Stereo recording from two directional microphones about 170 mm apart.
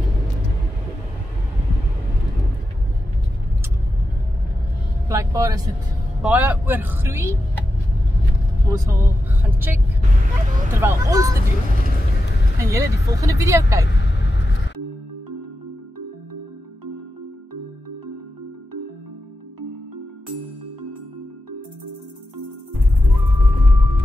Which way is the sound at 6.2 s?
10° right (ahead or behind).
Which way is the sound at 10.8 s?
15° right (ahead or behind).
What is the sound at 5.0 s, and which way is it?
Speech, 20° right (ahead or behind).